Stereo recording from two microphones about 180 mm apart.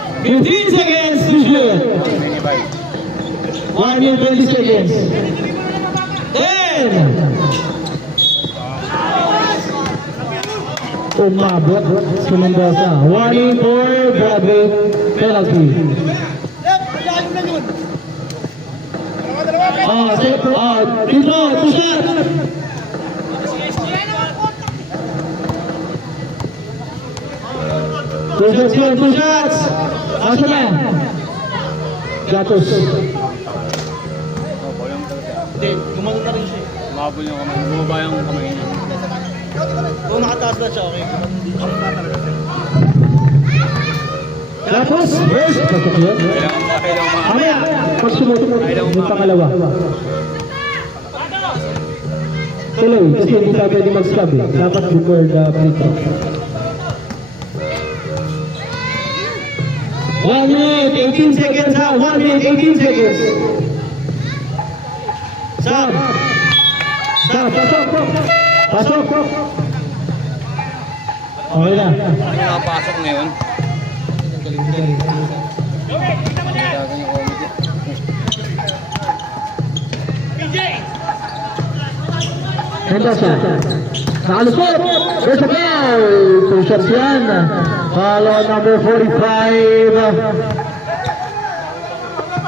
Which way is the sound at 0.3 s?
35° right (ahead or behind).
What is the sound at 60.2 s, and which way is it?
A man's voice, 35° right (ahead or behind).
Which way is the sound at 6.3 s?
35° right (ahead or behind).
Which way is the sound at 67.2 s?
45° right (ahead or behind).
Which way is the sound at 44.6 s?
50° right (ahead or behind).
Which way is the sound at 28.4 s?
45° right (ahead or behind).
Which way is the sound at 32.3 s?
40° right (ahead or behind).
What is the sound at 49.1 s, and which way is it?
A man's voice, 40° right (ahead or behind).